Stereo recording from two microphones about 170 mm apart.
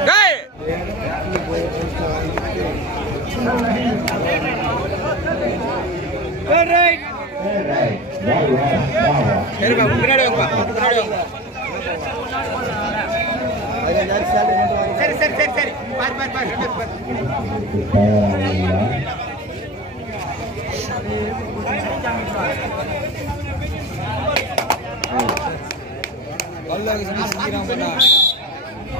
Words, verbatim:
Gay. Alright. Ini Pak, benar dong Pak, benar dong. Seri, seri, seri, seri. Par, par, par, par. Allah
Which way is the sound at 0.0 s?
25° left (ahead or behind).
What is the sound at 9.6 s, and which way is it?
A man's voice, 50° left (ahead or behind).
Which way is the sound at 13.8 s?
50° right (ahead or behind).